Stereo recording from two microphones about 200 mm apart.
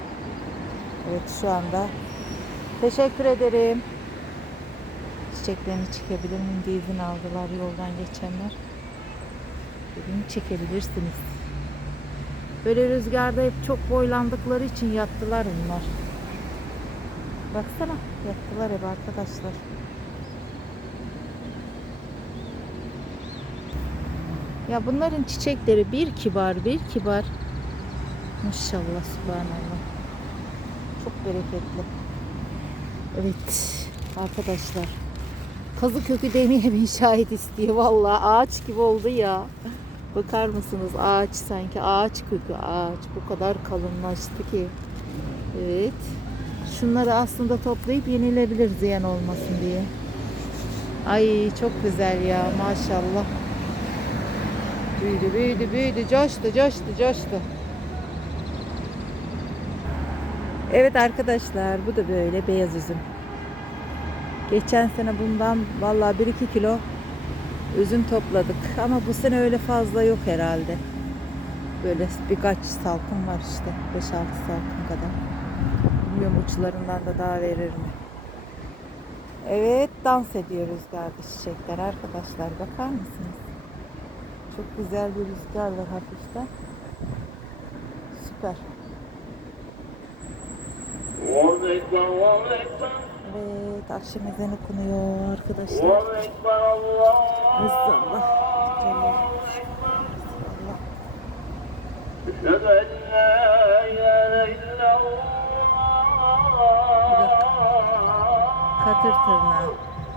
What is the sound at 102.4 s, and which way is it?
Music, 50° right (ahead or behind).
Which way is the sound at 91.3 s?
55° right (ahead or behind).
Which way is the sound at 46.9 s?
15° right (ahead or behind).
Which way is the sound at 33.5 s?
20° right (ahead or behind).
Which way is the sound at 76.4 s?
10° left (ahead or behind).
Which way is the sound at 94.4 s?
20° left (ahead or behind).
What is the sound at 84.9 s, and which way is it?
Speech, 5° left (ahead or behind).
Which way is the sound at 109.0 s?
45° right (ahead or behind).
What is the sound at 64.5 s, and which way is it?
Speech, 10° left (ahead or behind).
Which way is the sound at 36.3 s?
15° right (ahead or behind).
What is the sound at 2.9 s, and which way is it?
Speech, 5° left (ahead or behind).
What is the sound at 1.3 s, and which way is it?
Speech, 15° left (ahead or behind).